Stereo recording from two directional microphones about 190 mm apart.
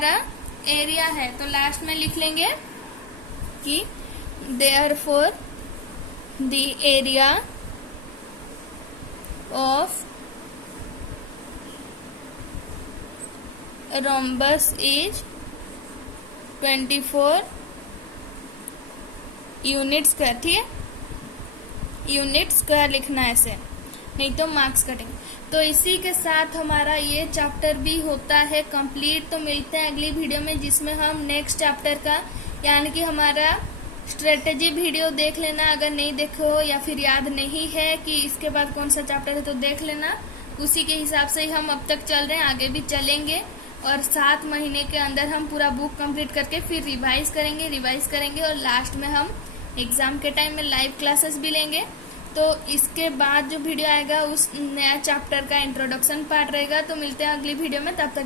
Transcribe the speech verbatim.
Area है तो last में लिख लेंगे कि therefore the area of rhombus is twenty-four unit square. ठीक है, यूनिट स्क्वायर लिखना है ऐसे, नहीं तो मार्क्स कटेंगे। तो इसी के साथ हमारा ये चैप्टर भी होता है कंप्लीट। तो मिलते हैं अगली वीडियो में जिसमें हम नेक्स्ट चैप्टर का यानी कि हमारा स्ट्रेटेजी वीडियो देख लेना, अगर नहीं देखे हो या फिर याद नहीं है कि इसके बाद कौन सा चैप्टर है तो देख लेना। उसी के हिसाब से ही हम अब तक चल रहे हैं, आगे भी चलेंगे और सात महीने के अंदर हम पूरा बुक कंप्लीट करके फिर रिवाइज करेंगे रिवाइज करेंगे और लास्ट में हम एग्जाम के टाइम में लाइव क्लासेस भी लेंगे। तो इसके बाद जो वीडियो आएगा उस नया चैप्टर का इंट्रोडक्शन पार्ट रहेगा। तो मिलते हैं अगली वीडियो में, तब तक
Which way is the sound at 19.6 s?
30° left (ahead or behind).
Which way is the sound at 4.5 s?
40° left (ahead or behind).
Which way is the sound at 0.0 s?
45° left (ahead or behind).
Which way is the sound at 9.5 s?
30° left (ahead or behind).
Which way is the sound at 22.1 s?
35° left (ahead or behind).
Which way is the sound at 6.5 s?
35° left (ahead or behind).